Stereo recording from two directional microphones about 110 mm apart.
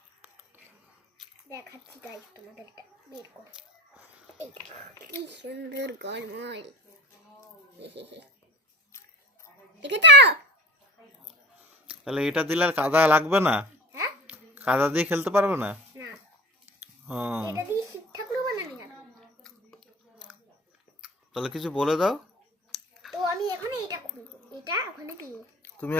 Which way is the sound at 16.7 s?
25° right (ahead or behind).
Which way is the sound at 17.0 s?
10° right (ahead or behind).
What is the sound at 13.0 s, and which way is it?
A man's voice, 20° right (ahead or behind).